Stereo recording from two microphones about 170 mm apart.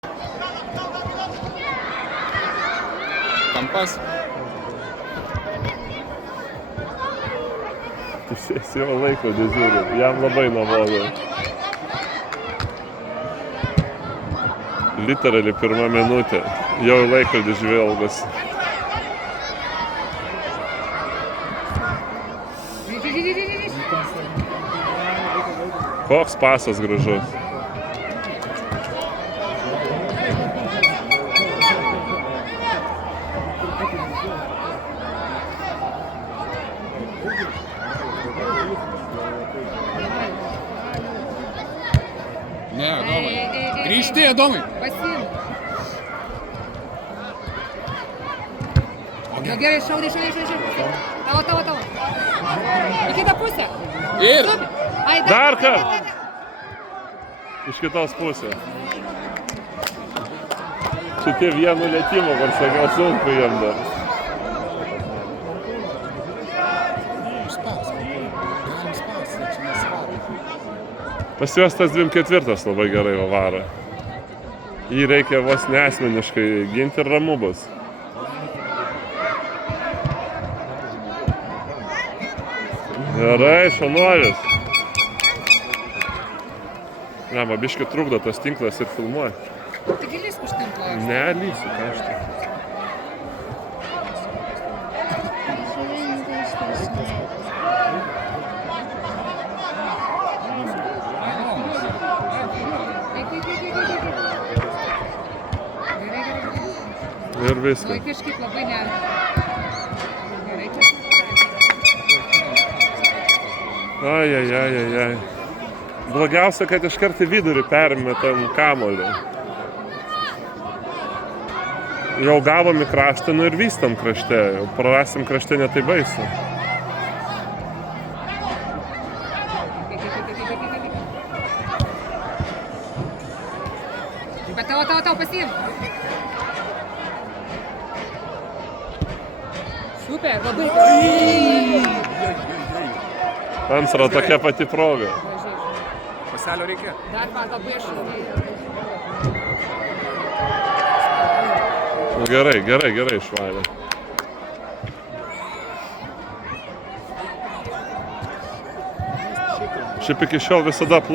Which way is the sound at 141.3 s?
40° right (ahead or behind).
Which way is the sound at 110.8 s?
80° right.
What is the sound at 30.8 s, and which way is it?
Music, 70° right (ahead or behind).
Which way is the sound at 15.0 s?
Centre (ahead or behind).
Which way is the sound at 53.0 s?
35° right (ahead or behind).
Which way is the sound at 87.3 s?
Centre (ahead or behind).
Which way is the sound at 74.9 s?
5° right (ahead or behind).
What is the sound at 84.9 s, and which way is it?
Music, 80° right.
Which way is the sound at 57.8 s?
5° left (ahead or behind).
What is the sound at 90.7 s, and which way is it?
Music, 75° right (ahead or behind).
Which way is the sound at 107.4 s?
5° right (ahead or behind).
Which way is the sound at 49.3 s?
65° right (ahead or behind).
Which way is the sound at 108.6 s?
70° right (ahead or behind).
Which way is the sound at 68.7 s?
30° right (ahead or behind).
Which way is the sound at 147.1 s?
35° right (ahead or behind).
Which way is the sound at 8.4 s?
15° left (ahead or behind).